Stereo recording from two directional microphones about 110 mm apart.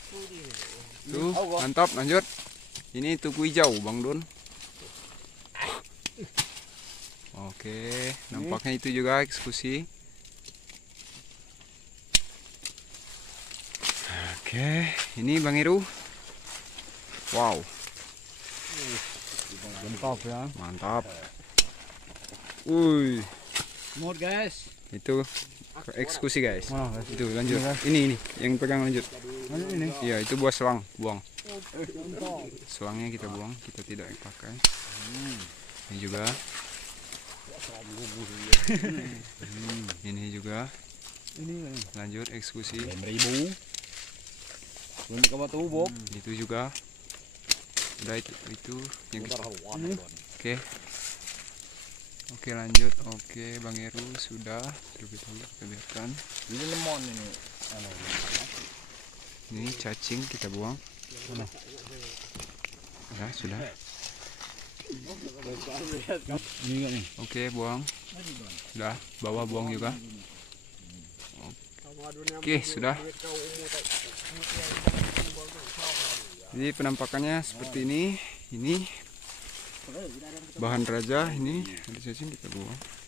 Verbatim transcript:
Tuh, mantap, lanjut. Ini tuku hijau Bang Dun. Oke, nampaknya itu juga eksekusi. Oke, ini Bang Heru. Wow. Mantap ya. Mantap. Wih. Mod guys. Itu eksekusi guys. Mana, guys? Itu lanjut. Ini ini yang pegang lanjut. Ini. Iya, itu buah selang, buang. Selangnya kita buang, kita tidak pakai. Ini juga. Ini juga. Ini lanjut eksekusi. Ribu. Hmm, itu juga udah itu itu yang kita... oke okay. Oke lanjut. Oke Bang Heru sudah terlebih dahulu kita biarkan. Ini lemon ini ini cacing kita buang. Nah, sudah oke okay, buang sudah, bawa buang juga. Oke, sudah. Jadi penampakannya seperti ini. Ini bahan raja, ini ada cacing kita buang.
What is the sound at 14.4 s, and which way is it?
Speech, 15° right (ahead or behind).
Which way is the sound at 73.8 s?
20° left (ahead or behind).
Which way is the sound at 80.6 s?
15° left (ahead or behind).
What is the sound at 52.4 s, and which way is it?
Speech, 25° left (ahead or behind).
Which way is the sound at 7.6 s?
5° left (ahead or behind).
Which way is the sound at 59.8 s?
15° left (ahead or behind).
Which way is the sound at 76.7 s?
15° left (ahead or behind).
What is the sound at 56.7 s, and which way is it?
Speech, 5° right (ahead or behind).